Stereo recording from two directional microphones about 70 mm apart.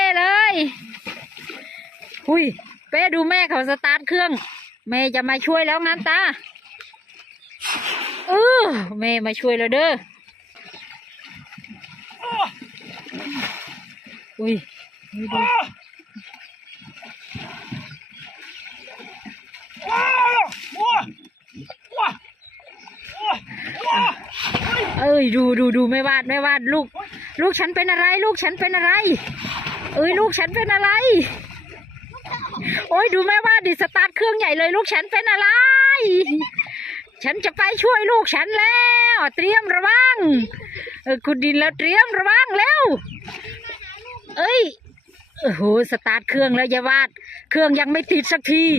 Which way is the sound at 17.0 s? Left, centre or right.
Centre.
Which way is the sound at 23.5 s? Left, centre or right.
Right.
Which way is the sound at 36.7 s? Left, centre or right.
Centre.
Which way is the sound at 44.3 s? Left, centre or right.
Centre.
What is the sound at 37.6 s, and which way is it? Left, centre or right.
Speech, right.